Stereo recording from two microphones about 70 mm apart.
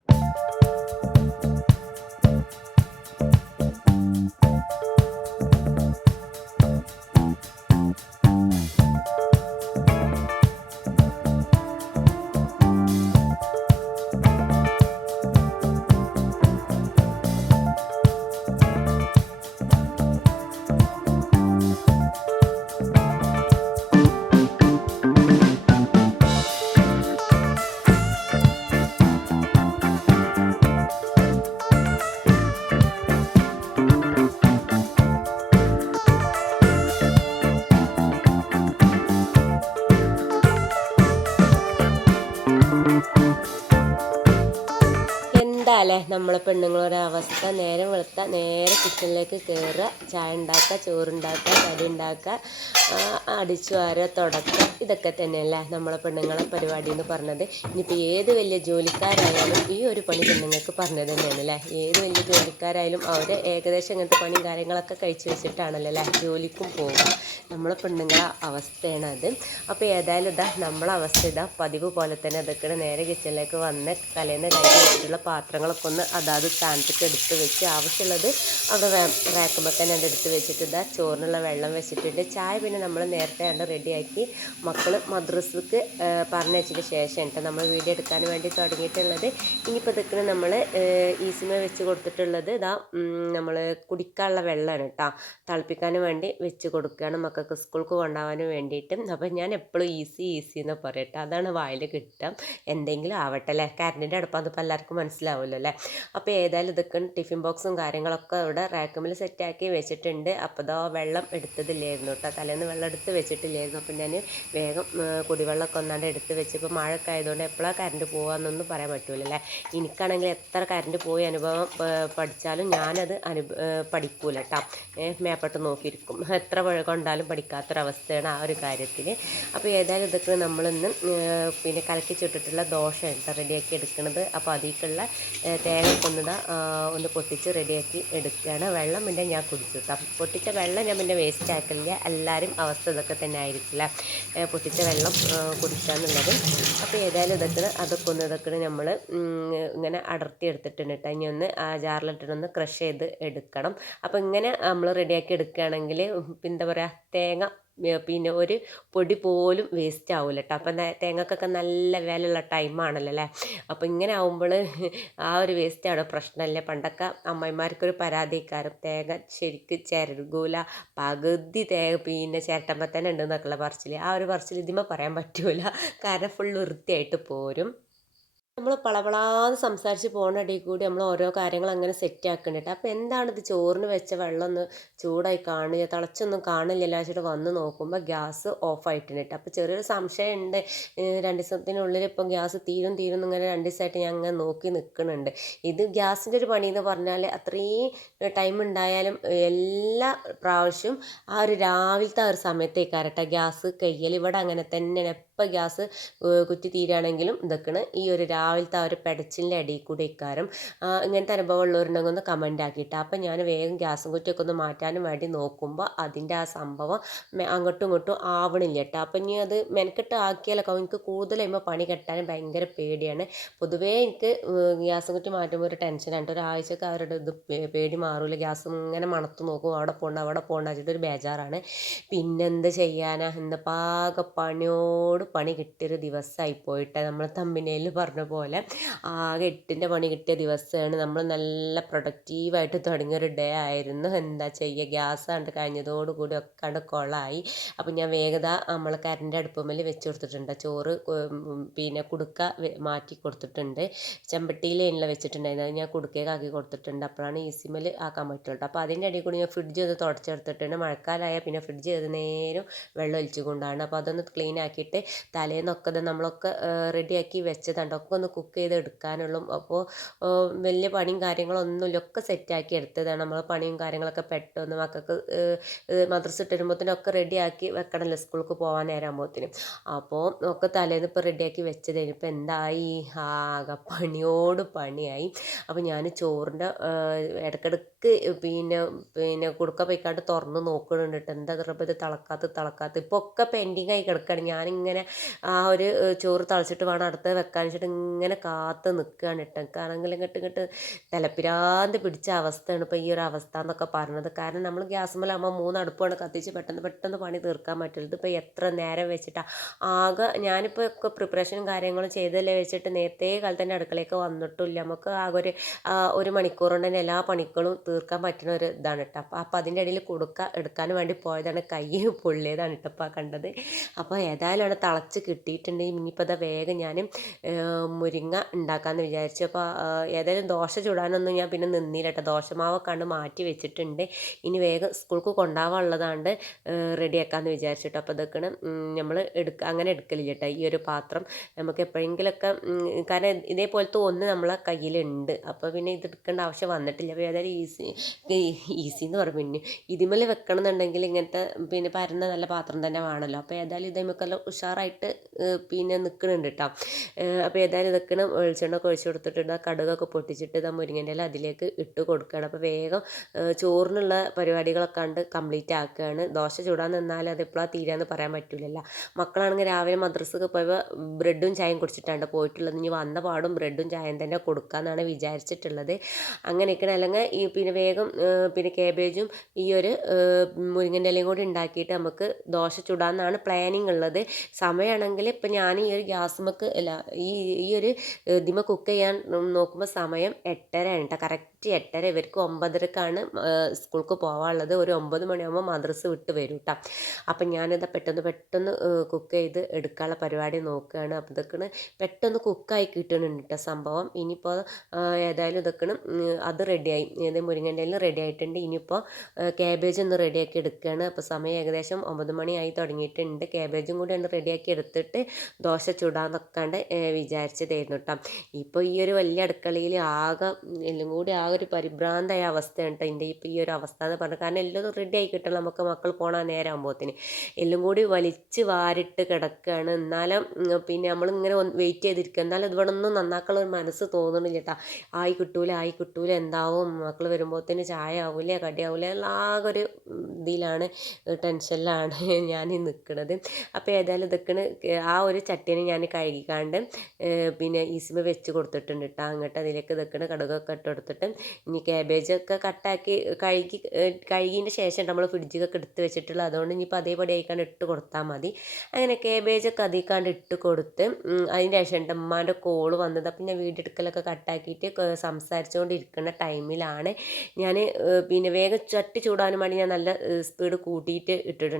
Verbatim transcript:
എന്താല്ലേ നമ്മളെ പെണ്ണുങ്ങളൊരവസ്ഥ, നേരം വെളുത്ത നേരെ കിച്ചണിലേക്ക് കയറുക, ചായ ഉണ്ടാക്കുക, ചോറുണ്ടാക്കുക, കടി ഉണ്ടാക്കുക, അടിച്ചു വാരുക, തുടക്കുക, ഇതൊക്കെ തന്നെയല്ലേ നമ്മളെ പെണ്ണുങ്ങളെ പരിപാടി എന്ന് പറഞ്ഞത്. ഇനിയിപ്പോൾ ഏത് വലിയ ജോലിക്കാരായാലും ഈ ഒരു പണി പെണ്ണുങ്ങൾക്ക് പറഞ്ഞത് തന്നെയാണ് അല്ലേ. ഏത് വലിയ ജോലിക്കാരായാലും അവർ ഏകദേശം ഇങ്ങനത്തെ പണിയും കാര്യങ്ങളൊക്കെ കഴിച്ചു വെച്ചിട്ടാണല്ലോ അല്ലേ ജോലിക്കും പോകുക. നമ്മളെ പെണ്ണുങ്ങളെ അവസ്ഥയാണ് അത്. അപ്പോൾ ഏതായാലും ഇതാ നമ്മളെ അവസ്ഥ ഇതാ പതിവ് പോലെ തന്നെ അതൊക്കെ നേരെ കിച്ചണിലേക്ക് വന്ന് തലേന്ന് കഴുകി വെച്ചിട്ടുള്ള പാത്രങ്ങളൊക്കെ ഒന്ന് അതാത് സ്ഥാനത്തേക്ക് എടുത്ത് വെച്ച് ആവശ്യമുള്ളത് അവിടെ റാക്കുമ്പോൾ തന്നെ അത് എടുത്ത് വെച്ചിട്ട് ഇതാ ചോറിനുള്ള വെള്ളം വെച്ചിട്ടുണ്ട്. ചായ പിന്നെ നമ്മൾ നേരത്തെ കണ്ട് റെഡിയാക്കി മക്കൾ മദ്രസക്ക് പറഞ്ഞയച്ചതിന് ശേഷം കേട്ടോ നമ്മൾ വീഡിയോ എടുക്കാൻ വേണ്ടി തുടങ്ങിയിട്ടുള്ളത്. ഇനിയിപ്പോൾ ഇതൊക്കെ നമ്മൾ ഈസിമ വെച്ച് കൊടുത്തിട്ടുള്ളത് ഇതാ നമ്മൾ കുടിക്കാനുള്ള വെള്ളമാണ് കേട്ടോ, തിളപ്പിക്കാൻ വേണ്ടി വെച്ച് കൊടുക്കുകയാണ് മക്കൾക്ക് സ്കൂൾക്ക് കൊണ്ടുപോകാൻ വേണ്ടിയിട്ട്. അപ്പോൾ ഞാൻ എപ്പോഴും ഈസി ഈസി എന്ന് പറയട്ടെ, അതാണ് വായിൽ കിട്ടുക. എന്തെങ്കിലും ആവട്ടെ അല്ലേ, കറണ്ടിൻ്റെ അടുപ്പാന്ന് ഇപ്പോൾ എല്ലാവർക്കും മനസ്സിലാവുമല്ലോ അല്ലേ. അപ്പോൾ ഏതായാലും ഇതൊക്കെ ടിഫിൻ ബോക്സും കാര്യങ്ങളൊക്കെ ഇവിടെ റാക്കുമിൽ സെറ്റാക്കി വെച്ചിട്ടുണ്ട്. അപ്പോൾ ഇതാ വെള്ളം എടുത്തതില്ലായിരുന്നു കേട്ടോ, തലേന്ന് വെള്ളം എടുത്ത് വെച്ചിട്ടില്ലായിരുന്നു. അപ്പോൾ ഞാൻ വേഗം കുടിവെള്ളമൊക്കെ ഒന്നാണ്ട് എടുത്ത് വെച്ച്, ഇപ്പോൾ മഴയൊക്കെ ആയതുകൊണ്ട് എപ്പോഴാണ് കറണ്ട് പോകാമെന്നൊന്നും പറയാൻ പറ്റൂല അല്ലേ. എനിക്കാണെങ്കിൽ എത്ര കറണ്ട് പോയി അനുഭവം പഠിച്ചാലും ഞാനത് അനുഭ പഠിക്കൂല കേട്ടോ, മേപ്പെട്ട് നോക്കിയിരിക്കും. എത്ര കൊണ്ടാലും പഠിക്കാത്തൊരവസ്ഥയാണ് ആ ഒരു കാര്യത്തിൽ. അപ്പോൾ ഏതായാലും ഇതൊക്കെ നമ്മളിന്ന് പിന്നെ കലക്കി ചുട്ടിട്ടുള്ള ദോശ കേട്ടോ റെഡിയാക്കി എടുക്കുന്നത്. അപ്പോൾ അതിലേക്കുള്ള തേങ്ങ കൊന്നിട ഒന്ന് പൊട്ടിച്ച് റെഡിയാക്കി എടുക്കുകയാണ്. വെള്ളം പിന്നെ ഞാൻ കുടിച്ചു കേട്ടോ. പൊട്ടിച്ച വെള്ളം ഞാൻ പിന്നെ വേസ്റ്റ് ആക്കില്ല, എല്ലാവരും അവസ്ഥ ഇതൊക്കെ തന്നെ ആയിരിക്കില്ല, പൊട്ടിച്ച വെള്ളം കുടിക്കാന്നുള്ളത്. അപ്പോൾ ഏതായാലും ഇതൊക്കെ അതൊക്കെ ഒന്ന് ഇതൊക്കെ നമ്മൾ ഇങ്ങനെ അടർത്തി എടുത്തിട്ടുണ്ട് കേട്ടോ. ഇനി ഒന്ന് ആ ജാറിലിട്ടിട്ടൊന്ന് ക്രഷ് ചെയ്ത് എടുക്കണം. അപ്പോൾ ഇങ്ങനെ നമ്മൾ റെഡിയാക്കി എടുക്കുകയാണെങ്കിൽ എന്താ പറയുക, തേങ്ങ പിന്നെ ഒരു പൊടി പോലും വേസ്റ്റ് ആവില്ല കേട്ടോ. അപ്പം തേങ്ങക്കൊക്കെ നല്ല വിലയുള്ള ടൈമാണല്ലോ അല്ലേ. അപ്പോൾ ഇങ്ങനെ ആകുമ്പോൾ ആ ഒരു വേസ്റ്റാണ് പ്രശ്നമല്ലേ. പണ്ടൊക്കെ അമ്മമാർക്കൊരു പരാതിക്കാരും തേങ്ങ ശരിക്ക് ചിരകൂല, പകുതി തേങ്ങ പിന്നെ ചിരട്ടമ്പ തന്നെ ഉണ്ടെന്നൊക്കെയുള്ള പറച്ചിൽ. ആ ഒരു പറച്ചിൽ ഇതിമ പറയാൻ പറ്റൂല, കാരണം ഫുൾ വൃത്തിയായിട്ട് പോരും. നമ്മൾ പളവളാന്ന് സംസാരിച്ച് പോകുന്ന ഇടയിൽ കൂടി നമ്മൾ ഓരോ കാര്യങ്ങൾ അങ്ങനെ സെറ്റ് ആക്കുന്നുണ്ട്. അപ്പോൾ എന്താണിത് ചോറിന് വെച്ച വെള്ളം ഒന്ന് ചൂടായി കാണില്ല, തിളച്ചൊന്നും കാണില്ലല്ലോ വെച്ചിട്ട് വന്ന് നോക്കുമ്പോൾ ഗ്യാസ് ഓഫായിട്ടുണ്ട്. അപ്പോൾ ചെറിയൊരു സംശയമുണ്ട്, രണ്ട് ദിവസത്തിനുള്ളിൽ ഇപ്പം ഗ്യാസ് തീരും തീരും ഇങ്ങനെ രണ്ട് ദിവസമായിട്ട് ഞാൻ അങ്ങനെ നോക്കി നിൽക്കുന്നുണ്ട്. ഇത് ഗ്യാസിൻ്റെ ഒരു പണി എന്ന് പറഞ്ഞാൽ അത്രയും ടൈം ഉണ്ടായാലും എല്ലാ പ്രാവശ്യവും ആ ഒരു രാവിലത്തെ ആ ഒരു സമയത്തേക്കാരട്ടെ ഗ്യാസ് കഴിയൽ. ഇവിടെ അങ്ങനെ തന്നെയാണ്, എപ്പോൾ ഗ്യാസ് കുറ്റി തീരുകയാണെങ്കിലും ഇതൊക്കെയാണ് ഈ ഒരു രാവിലത്തെ ആ ഒരു പെടച്ചിൻ്റെ അടിയിൽ കൂടെ ഇക്കാരം. ഇങ്ങനത്തെ അനുഭവം ഉള്ളവരുണ്ടെങ്കിൽ ഒന്ന് കമൻ്റ് ആക്കിയിട്ട്. അപ്പം ഞാൻ വേഗം ഗ്യാസും കുറ്റിയൊക്കെ ഒന്ന് മാറ്റാനും വേണ്ടി നോക്കുമ്പോൾ അതിൻ്റെ ആ സംഭവം അങ്ങോട്ടും ഇങ്ങോട്ടും ആവണില്ല കേട്ടോ. അപ്പം ഇനി അത് മെനക്കെട്ട് ആക്കിയാലൊക്കെ എനിക്ക് കൂടുതലാകുമ്പോൾ പണി കെട്ടാനും ഭയങ്കര പേടിയാണ്. പൊതുവേ എനിക്ക് ഗ്യാസും കുറ്റി മാറ്റുമ്പോൾ ഒരു ടെൻഷനാണ്. ഒരാഴ്ചക്ക് അവരുടെ ഇത് പേടി മാറില്ല, ഗ്യാസ് ഇങ്ങനെ മണത്ത് നോക്കും, അവിടെ പോകണ്ട അവിടെ പോകണ്ട വെച്ചിട്ട് ഒരു ബേജാറാണ്. പിന്നെന്ത് ചെയ്യാനാ, എന്താ പാക പണിയോട് പണി കിട്ടിയൊരു ദിവസമായി പോയിട്ട് നമ്മൾ തമ്മിനേൽ പറഞ്ഞ പോലെ ആകെ എട്ടിൻ്റെ പണി കിട്ടിയ ദിവസമാണ്. നമ്മൾ നല്ല പ്രൊഡക്റ്റീവായിട്ട് തുടങ്ങിയൊരു ഡേ ആയിരുന്നു. എന്താ ചെയ്യുക, ഗ്യാസ് കണ്ട് കഴിഞ്ഞതോടുകൂടി ഒക്കെ കണ്ട് കൊളായി. അപ്പം ഞാൻ വേഗത നമ്മൾ കരൻ്റെ അടുപ്പുമ്മൽ വെച്ച് കൊടുത്തിട്ടുണ്ട്. ചോറ് പിന്നെ കുടുക്ക മാറ്റി കൊടുത്തിട്ടുണ്ട്. ചെമ്പട്ടിയിലുള്ള വെച്ചിട്ടുണ്ടായിരുന്നു, അത് ഞാൻ കുടുക്കയൊക്കെ കൊടുത്തിട്ടുണ്ട്. അപ്പോഴാണ് ഈസിമൽ ആക്കാൻ പറ്റുള്ളൂ. അപ്പോൾ അതിൻ്റെ ഇടയിൽ കൂടി ഞാൻ ഫ്രിഡ്ജ് ഒന്ന് തുടച്ചെടുത്തിട്ടുണ്ട്. മഴക്കാലമായ പിന്നെ ഫ്രിഡ്ജ് ഏത് നേരം വെള്ളം ഒലിച്ചു കൊണ്ടാണ്. അപ്പോൾ അതൊന്ന് ക്ലീൻ ആക്കിയിട്ട് തലേന്നൊക്കെ ഇത് നമ്മളൊക്കെ റെഡിയാക്കി വെച്ചതുണ്ട്. ഒക്കെ ഒന്ന് കുക്ക് ചെയ്ത് എടുക്കാനുള്ളൂ. അപ്പോൾ വലിയ പണിയും കാര്യങ്ങളൊന്നുമില്ല, ഒക്കെ സെറ്റാക്കി എടുത്തതാണ്. നമ്മൾ പണിയും കാര്യങ്ങളൊക്കെ പെട്ടെന്ന് മക്കൾക്ക് മദ്രസ ഇട്ട് വരുമ്പോഴത്തേനൊക്കെ റെഡിയാക്കി വെക്കണമല്ലോ സ്കൂൾക്ക് പോകാൻ നേരമാകുമ്പോഴത്തേനും. അപ്പോൾ ഒക്കെ തലേന്ന് ഇപ്പോൾ റെഡിയാക്കി വെച്ചതായിരുന്നു. ഇപ്പോൾ എന്തായി, ആകെ പണിയോട് പണിയായി. അപ്പോൾ ഞാൻ ചോറിൻ്റെ ഇടയ്ക്കിടയ്ക്ക് പിന്നെ പിന്നെ കുടുക്ക പൊയ്ക്കാണ്ട് തുറന്ന് നോക്കുന്നുണ്ട് കേട്ടോ, എന്താ പറയുമ്പോൾ ഇത് തിളക്കാത്ത തിളക്കാത്ത ഇപ്പോൾ ഒക്കെ പെൻഡിങ് ആയി കിടക്കുകയാണ്. ഞാനിങ്ങനെ ആ ഒരു ചോറ് തിളച്ചിട്ട് വേണം അടുത്ത് വെക്കാൻ വെച്ചിട്ട് ഇങ്ങനെ കാത്ത് നിൽക്കുകയാണ് കേട്ടോ. എനിക്കാണെങ്കിൽ ഇങ്ങോട്ട് ഇങ്ങോട്ട് തിലപ്പിരാന്ത് പിടിച്ച അവസ്ഥയാണ് ഇപ്പോൾ ഈ ഒരു അവസ്ഥ എന്നൊക്കെ പറഞ്ഞത്. കാരണം നമ്മൾ ഗ്യാസ് മേലാകുമ്പോൾ മൂന്ന് അടുപ്പാണ് കത്തിച്ച് പെട്ടെന്ന് പെട്ടെന്ന് പണി തീർക്കാൻ പറ്റുള്ളൂ. ഇതിപ്പോൾ എത്ര നേരം വെച്ചിട്ടാണ് ആകെ ഞാനിപ്പോൾ ഒക്കെ പ്രിപ്പറേഷനും കാര്യങ്ങളും ചെയ്തല്ലേ വെച്ചിട്ട് നേരത്തെ കാലത്ത് തന്നെ അടുക്കളയൊക്കെ വന്നിട്ടില്ല. നമുക്ക് ആകെ ഒരു ഒരു മണിക്കൂർ കൊണ്ട് തന്നെ എല്ലാ പണികളും തീർക്കാൻ പറ്റുന്ന ഒരു ഇതാണ് കേട്ടോ. അപ്പോൾ അപ്പോൾ അതിൻ്റെ ഇടയിൽ കുടുക്ക എടുക്കാൻ വേണ്ടി പോയതാണ്, കൈ പൊള്ളിയതാണ് കേട്ടോ ഇപ്പോൾ കണ്ടത്. അപ്പോൾ ഏതായാലും അവിടെ തിളച്ച് കിട്ടിയിട്ടുണ്ട്. ഇനിയിപ്പോൾ അത് വേഗം ഞാൻ മുരിങ്ങ ഉണ്ടാക്കാമെന്ന് വിചാരിച്ചു. അപ്പോൾ ഏതായാലും ദോശ ചുടാനൊന്നും ഞാൻ പിന്നെ നിന്നില്ല കേട്ടോ, ദോശമാവൊക്കെ കണ്ട് മാറ്റി വെച്ചിട്ടുണ്ട്. ഇനി വേഗം സ്കൂൾക്ക് കൊണ്ടുപോകാനുള്ളതാണ്ട് റെഡിയാക്കാമെന്ന് വിചാരിച്ചു കേട്ടോ. അപ്പോൾ ഇതൊക്കെ നമ്മൾ എടുക്ക അങ്ങനെ എടുക്കലില്ല കേട്ടോ ഈ ഒരു പാത്രം. നമുക്ക് എപ്പോഴെങ്കിലുമൊക്കെ കാരണം ഇതേപോലത്തെ ഒന്ന് നമ്മളെ കയ്യിലുണ്ട്. അപ്പോൾ പിന്നെ ഇത് എടുക്കേണ്ട ആവശ്യം വന്നിട്ടില്ല. അപ്പോൾ ഏതായാലും ഈസി ഈസി എന്ന് പറഞ്ഞു പിന്നെ ഇതിമേൽ വെക്കണം എന്നുണ്ടെങ്കിൽ ഇങ്ങനത്തെ പിന്നെ പരന്ന നല്ല പാത്രം തന്നെ വേണമല്ലോ. അപ്പോൾ ഏതായാലും ഇത് നമുക്കെല്ലാം ഉഷാറായിട്ട് പിന്നെ നിൽക്കുന്നുണ്ട് കേട്ടോ. അപ്പോൾ ഏതായാലും ഇതൊക്കെ വെളിച്ചെണ്ണൊക്കെ ഒഴിച്ച് കൊടുത്തിട്ടുണ്ട്. കടുകൊക്കെ പൊട്ടിച്ചിട്ട് ഇതാ മുരിങ്ങൻ്റെ ഇല അതിലേക്ക് ഇട്ട് കൊടുക്കുകയാണ്. അപ്പോൾ വേഗം ചോറിനുള്ള പരിപാടികളൊക്കെ കണ്ട് കംപ്ലീറ്റ് ആക്കുകയാണ്. ദോശ ചൂടാൻ നിന്നാൽ അത് എപ്പോഴാണ് തീരാന്ന് പറയാൻ പറ്റില്ലല്ലോ. മക്കളാണെങ്കിൽ രാവിലെ മദ്രസക്ക് പോയപ്പോൾ ബ്രെഡും ചായയും കുടിച്ചിട്ടാണ് പോയിട്ടുള്ളത്. ഇനി വന്ന പാടും ബ്രെഡും ചായയും തന്നെ കൊടുക്കാമെന്നാണ് വിചാരിച്ചിട്ടുള്ളത്. അങ്ങനെയൊക്കെ അല്ലെങ്കിൽ ഈ പിന്നെ വേഗം പിന്നെ കേബേജും ഈ ഒരു മുരിങ്ങൻ്റെ ഇലയും കൂടി ഉണ്ടാക്കിയിട്ട് നമുക്ക് ദോശ ചുടാമെന്നാണ് പ്ലാനിങ് ഉള്ളത്. സമയമാണെങ്കിൽ ഇപ്പം ഞാൻ ഈ ഒരു ഗ്യാസുമക്ക് അല്ല ഈ ഈ ഒരു ഇതിമ കുക്ക് ചെയ്യാൻ നോക്കുമ്പോൾ സമയം എട്ടര ആണ് കേട്ടോ. കറക്റ്റ് എട്ടര. ഇവർക്ക് ഒമ്പതരക്കാണ് സ്കൂൾക്ക് പോകാനുള്ളത്. ഒരു ഒമ്പത് മണിയാകുമ്പോൾ മദ്രസ വിട്ട് വരും കേട്ടോ. അപ്പം ഞാനിത് പെട്ടെന്ന് പെട്ടെന്ന് കുക്ക് ചെയ്ത് എടുക്കാനുള്ള പരിപാടി നോക്കുകയാണ്. അപ്പോൾ ഇതൊക്കെ പെട്ടെന്ന് കുക്കായി കിട്ടുന്നുണ്ട് കേട്ടോ സംഭവം. ഇനിയിപ്പോൾ ഏതായാലും ഇതൊക്കെ അത് റെഡിയായി, ഏത് മുരിങ്ങൻ്റെ ഇല റെഡി ആയിട്ടുണ്ട്. ഇനിയിപ്പോൾ ക്യാബേജ് ഒന്ന് റെഡിയാക്കി എടുക്കുകയാണ്. അപ്പോൾ സമയം ഏകദേശം ഒമ്പത് മണിയായി തുടങ്ങിയിട്ടുണ്ട്. ക്യാബേജും കൂടി ഒന്ന് റെഡിയാക്കി എടുത്തിട്ട് ദോശ ചുടാന്നൊക്കാണ്ട് വിചാരിച്ചതായിരുന്നു കേട്ടോ. ഇപ്പോൾ ഈ ഒരു വലിയ അടുക്കളയിൽ ആകെ എല്ലാം കൂടി ആ ഒരു പരിഭ്രാന്തമായ അവസ്ഥയാണ് കേട്ടോ എൻ്റെ ഇപ്പോൾ ഈ ഒരു അവസ്ഥ എന്ന് പറഞ്ഞത്. കാരണം എല്ലാം റെഡി ആയി കിട്ടണം നമുക്ക് മക്കൾ പോകണ നേരമാകുമ്പോഴത്തേന്. എല്ലാം കൂടി വലിച്ച് വാരിട്ട് കിടക്കുകയാണ്. എന്നാലും പിന്നെ നമ്മളിങ്ങനെ വെയിറ്റ് ചെയ്തിരിക്കുക. എന്നാലും ഇവിടെ ഒന്നും നന്നാക്കാനുള്ള ഒരു മനസ്സ് തോന്നണില്ല കേട്ടോ. ആയി കിട്ടൂല ആയി കിട്ടൂല എന്താവും മക്കൾ വരുമ്പോഴത്തേന് ചായ ആവൂലേ കടിയാവൂലേ ആകെ ഒരു ഇതിലാണ് ടെൻഷനിലാണ് ഞാൻ നിൽക്കുന്നത്. അപ്പോൾ ഏതായാലും ഇതൊക്കെ ആ ഒരു ചട്ടിനെ ഞാൻ കഴുകിക്കാണ്ട് പിന്നെ ഈസിമ വെച്ച് കൊടുത്തിട്ടുണ്ട് കേട്ടോ. അങ്ങോട്ട് അതിലേക്ക് ഇതൊക്കെ കടുകൊക്കെ ഇട്ട് കൊടുത്തിട്ട് ഇനി ക്യാബേജൊക്കെ കട്ടാക്കി കഴുകി കഴുകിയതിൻ്റെ ശേഷം നമ്മൾ ഫ്രിഡ്ജിലൊക്കെ എടുത്ത് വെച്ചിട്ടുള്ളത്. അതുകൊണ്ട് ഇനിയിപ്പോൾ അതേപടി ആയിക്കാണ്ട് ഇട്ട് കൊടുത്താൽ മതി. അങ്ങനെ ക്യാബേജൊക്കെ അതിക്കാണ്ട് ഇട്ട് കൊടുത്ത് അതിൻ്റെ ശേഷം എൻ്റെ ഉമ്മാൻ്റെ കോള് വന്നത്. അപ്പം ഞാൻ വീഡിയോ എടുക്കലൊക്കെ കട്ടാക്കിയിട്ട് സംസാരിച്ചുകൊണ്ടിരിക്കുന്ന ടൈമിലാണ് ഞാൻ പിന്നെ വേഗം ചട്ടി ചൂടാനും വേണ്ടി ഞാൻ നല്ല സ്പീഡ് കൂട്ടിയിട്ട് ഇട്ടിട്ടുണ്ട്.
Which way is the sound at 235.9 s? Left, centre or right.
Right.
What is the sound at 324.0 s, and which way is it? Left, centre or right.
A woman's voice, right.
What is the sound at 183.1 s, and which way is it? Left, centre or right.
A woman's voice, right.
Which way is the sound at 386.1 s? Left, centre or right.
Right.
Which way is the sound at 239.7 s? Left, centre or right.
Right.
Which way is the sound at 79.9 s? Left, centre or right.
Right.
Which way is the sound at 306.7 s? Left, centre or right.
Right.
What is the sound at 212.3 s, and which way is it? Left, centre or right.
A woman's voice, right.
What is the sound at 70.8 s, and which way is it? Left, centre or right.
Speech, right.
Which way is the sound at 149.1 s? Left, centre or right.
Centre.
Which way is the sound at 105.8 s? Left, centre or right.
Right.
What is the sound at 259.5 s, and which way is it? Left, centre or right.
Speech, right.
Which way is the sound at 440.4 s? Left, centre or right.
Right.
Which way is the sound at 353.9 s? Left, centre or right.
Right.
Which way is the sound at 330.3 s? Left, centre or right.
Right.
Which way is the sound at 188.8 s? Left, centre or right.
Right.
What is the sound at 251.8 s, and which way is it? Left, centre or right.
Speech, right.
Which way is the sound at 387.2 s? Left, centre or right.
Right.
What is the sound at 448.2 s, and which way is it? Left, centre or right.
Speech, right.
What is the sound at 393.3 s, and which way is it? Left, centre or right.
Speech, right.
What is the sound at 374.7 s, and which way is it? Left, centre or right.
Speech, right.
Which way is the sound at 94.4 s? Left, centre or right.
Right.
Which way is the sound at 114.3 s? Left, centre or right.
Right.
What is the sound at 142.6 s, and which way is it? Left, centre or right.
Speech, centre.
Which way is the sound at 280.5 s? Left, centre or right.
Right.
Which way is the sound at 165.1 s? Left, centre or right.
Right.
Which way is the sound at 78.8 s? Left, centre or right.
Right.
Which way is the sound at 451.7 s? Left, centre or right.
Right.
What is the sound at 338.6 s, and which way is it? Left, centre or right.
Speech, centre.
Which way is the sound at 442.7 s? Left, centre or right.
Right.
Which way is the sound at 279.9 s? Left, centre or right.
Right.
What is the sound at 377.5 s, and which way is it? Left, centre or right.
Speech, right.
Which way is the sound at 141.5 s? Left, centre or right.
Right.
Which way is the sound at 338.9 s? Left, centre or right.
Right.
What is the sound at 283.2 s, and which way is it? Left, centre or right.
A woman's voice, right.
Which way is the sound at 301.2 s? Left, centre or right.
Right.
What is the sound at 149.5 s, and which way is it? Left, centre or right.
Speech, right.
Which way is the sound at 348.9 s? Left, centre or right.
Right.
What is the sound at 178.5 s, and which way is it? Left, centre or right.
Speech, right.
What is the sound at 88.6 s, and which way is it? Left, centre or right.
Speech, right.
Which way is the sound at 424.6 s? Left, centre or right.
Right.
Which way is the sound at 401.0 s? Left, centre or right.
Right.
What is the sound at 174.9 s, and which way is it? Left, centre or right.
A woman's voice, right.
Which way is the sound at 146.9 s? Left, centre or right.
Right.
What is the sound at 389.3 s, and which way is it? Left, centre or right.
Speech, right.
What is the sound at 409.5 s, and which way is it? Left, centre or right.
A woman's voice, right.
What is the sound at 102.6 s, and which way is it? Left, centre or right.
Speech, right.